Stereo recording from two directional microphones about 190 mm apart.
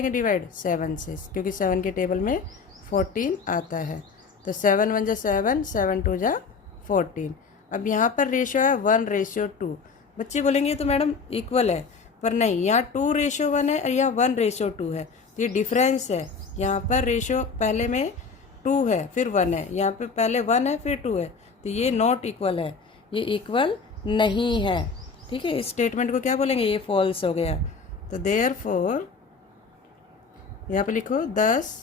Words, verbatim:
Divide seven से, क्योंकि seven के टेबल में फोर्टीन आता है। तो सेवन वन जा सेवन, सेवन टू जा फोर्टीन। अब यहाँ पर रेशियो है वन रेशियो टू। बच्चे बोलेंगे तो मैडम इक्वल है, पर नहीं, यहाँ टू रेशियो वन है और यहाँ वन रेशियो टू है, तो ये डिफरेंस है। यहाँ पर रेशियो पहले में टू है फिर वन है, यहाँ पे पहले वन है फिर टू है, तो ये नॉट इक्वल है, ये इक्वल नहीं है। ठीक है, इस स्टेटमेंट को क्या बोलेंगे, ये फॉल्स हो गया। तो देयरफॉर यहाँ पे लिखो दस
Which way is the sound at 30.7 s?
40° left (ahead or behind).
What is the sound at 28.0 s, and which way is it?
Speech, 40° left (ahead or behind).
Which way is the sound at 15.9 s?
40° left (ahead or behind).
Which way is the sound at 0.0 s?
45° left (ahead or behind).